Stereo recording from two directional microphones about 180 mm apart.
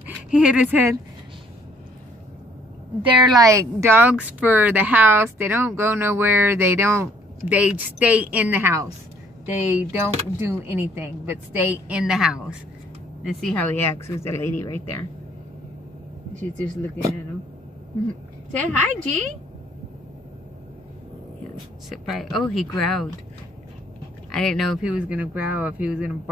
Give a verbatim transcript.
He hit his head. They're like dogs for the house. They don't go nowhere. They don't, they stay in the house. They don't do anything but stay in the house. And see how he acts with the lady right there. She's just looking at him. Say hi, G. Yeah, surprise. Oh, he growled. I didn't know if he was going to growl or if he was going to bark.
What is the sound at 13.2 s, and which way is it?
Speech, 5° left (ahead or behind).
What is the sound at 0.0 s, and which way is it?
Speech, 5° right (ahead or behind).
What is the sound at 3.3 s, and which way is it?
Speech, 20° right (ahead or behind).